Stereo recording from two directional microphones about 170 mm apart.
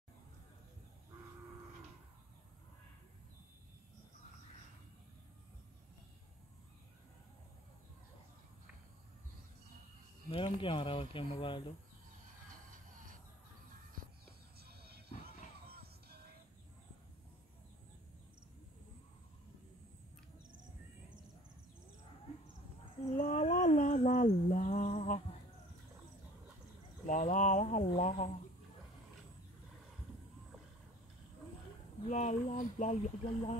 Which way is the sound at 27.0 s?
50° left (ahead or behind).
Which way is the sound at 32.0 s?
45° left (ahead or behind).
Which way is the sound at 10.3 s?
30° left (ahead or behind).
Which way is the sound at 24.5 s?
50° left (ahead or behind).